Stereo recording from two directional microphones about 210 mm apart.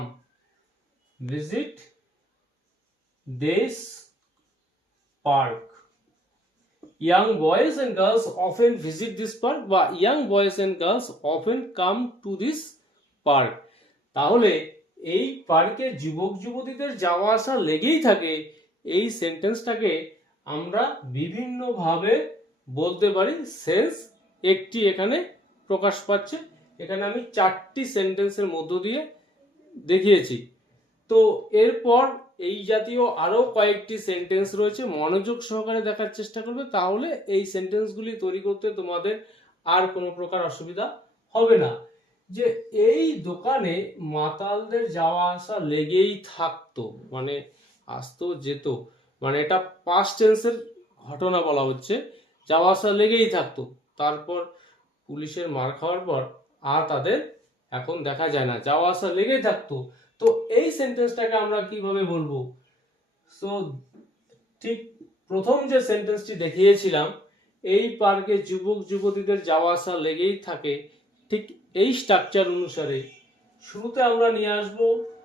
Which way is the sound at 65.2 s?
10° left (ahead or behind).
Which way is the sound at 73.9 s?
10° left (ahead or behind).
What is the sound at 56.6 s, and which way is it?
Speech, 25° left (ahead or behind).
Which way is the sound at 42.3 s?
20° left (ahead or behind).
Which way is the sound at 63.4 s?
15° left (ahead or behind).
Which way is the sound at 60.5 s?
25° left (ahead or behind).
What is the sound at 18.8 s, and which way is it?
Speech, 20° left (ahead or behind).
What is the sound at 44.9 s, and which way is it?
Speech, 20° left (ahead or behind).